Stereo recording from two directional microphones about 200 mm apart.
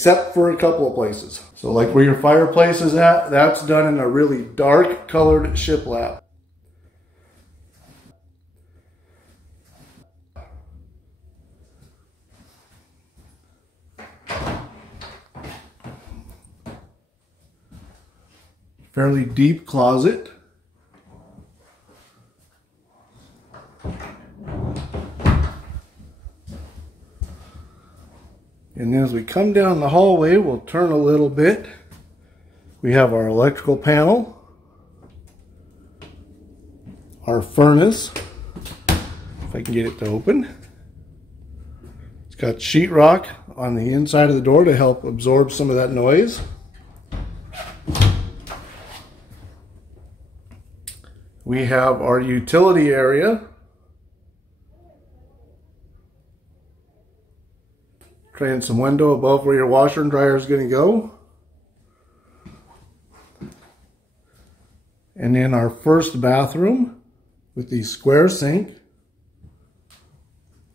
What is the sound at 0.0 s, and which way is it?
Speech, 15° left (ahead or behind).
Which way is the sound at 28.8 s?
15° right (ahead or behind).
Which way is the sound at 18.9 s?
10° right (ahead or behind).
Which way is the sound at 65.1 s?
5° left (ahead or behind).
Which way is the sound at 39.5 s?
5° left (ahead or behind).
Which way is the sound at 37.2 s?
25° left (ahead or behind).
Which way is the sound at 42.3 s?
Centre (ahead or behind).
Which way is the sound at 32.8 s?
5° left (ahead or behind).